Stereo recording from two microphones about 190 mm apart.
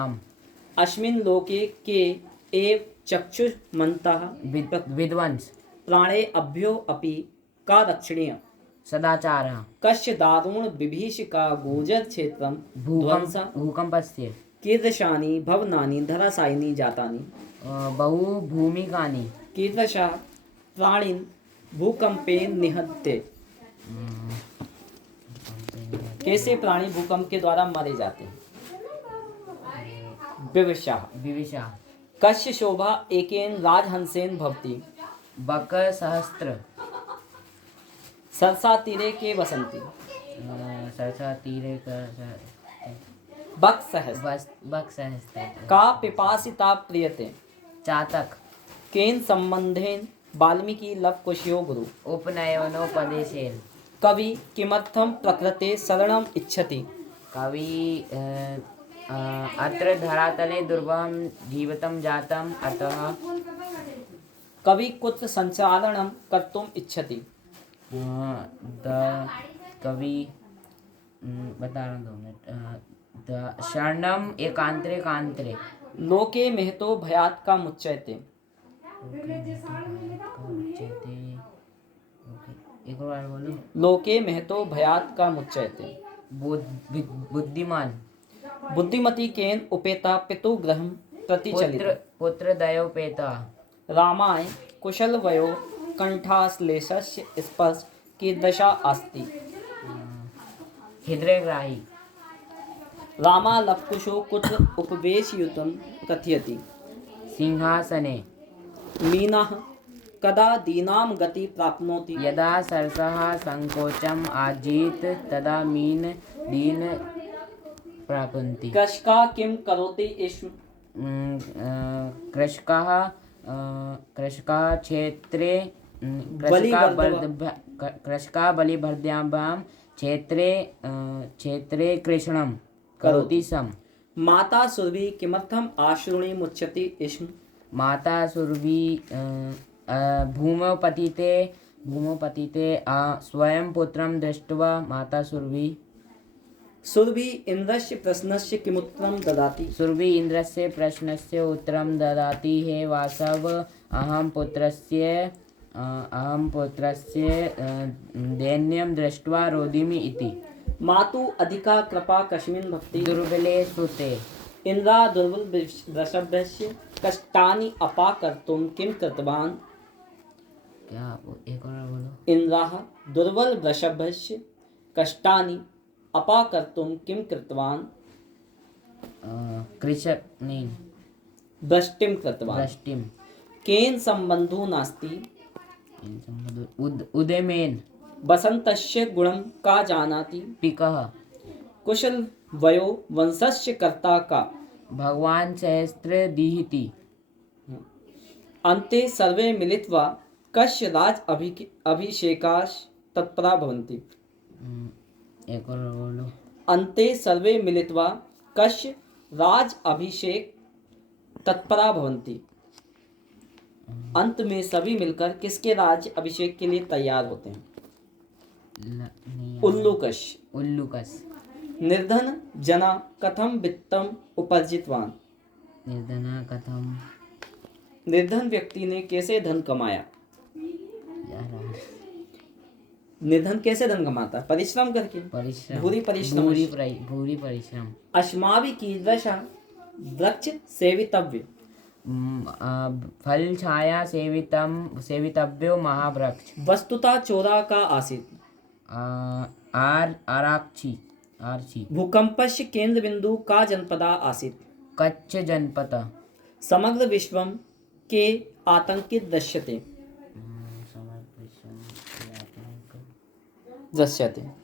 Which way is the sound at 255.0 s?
20° left (ahead or behind).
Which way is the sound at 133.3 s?
15° left (ahead or behind).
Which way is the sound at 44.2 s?
Centre (ahead or behind).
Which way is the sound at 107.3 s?
10° left (ahead or behind).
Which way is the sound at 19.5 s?
35° left (ahead or behind).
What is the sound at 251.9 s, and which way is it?
Speech, 40° left (ahead or behind).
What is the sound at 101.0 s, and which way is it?
Speech, 5° left (ahead or behind).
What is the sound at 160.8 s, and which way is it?
Speech, 50° left (ahead or behind).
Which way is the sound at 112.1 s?
20° left (ahead or behind).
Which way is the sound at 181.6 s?
30° left (ahead or behind).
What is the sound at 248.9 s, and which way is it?
Speech, 25° left (ahead or behind).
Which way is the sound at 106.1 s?
50° left (ahead or behind).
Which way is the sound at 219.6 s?
35° left (ahead or behind).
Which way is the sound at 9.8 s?
35° left (ahead or behind).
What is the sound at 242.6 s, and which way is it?
Speech, 35° left (ahead or behind).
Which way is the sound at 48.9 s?
30° left (ahead or behind).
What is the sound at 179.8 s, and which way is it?
Speech, 40° left (ahead or behind).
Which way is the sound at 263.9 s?
20° left (ahead or behind).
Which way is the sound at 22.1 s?
40° left (ahead or behind).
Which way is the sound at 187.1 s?
40° left (ahead or behind).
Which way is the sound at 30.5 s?
30° left (ahead or behind).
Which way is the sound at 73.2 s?
5° left (ahead or behind).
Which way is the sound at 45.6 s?
25° left (ahead or behind).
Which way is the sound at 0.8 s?
35° left (ahead or behind).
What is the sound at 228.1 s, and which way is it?
Speech, 35° left (ahead or behind).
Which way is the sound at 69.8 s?
Centre (ahead or behind).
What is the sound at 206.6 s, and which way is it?
Speech, 30° left (ahead or behind).